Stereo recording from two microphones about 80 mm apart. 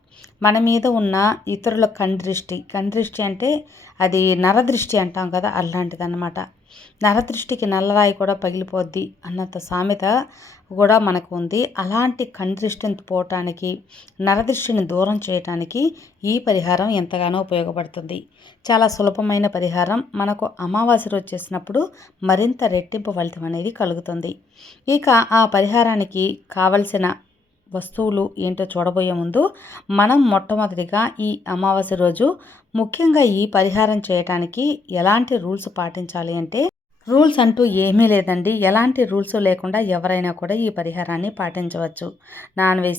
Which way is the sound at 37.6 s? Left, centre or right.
Left.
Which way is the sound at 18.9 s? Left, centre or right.
Left.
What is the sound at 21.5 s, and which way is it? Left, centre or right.
Speech, left.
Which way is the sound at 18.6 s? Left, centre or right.
Left.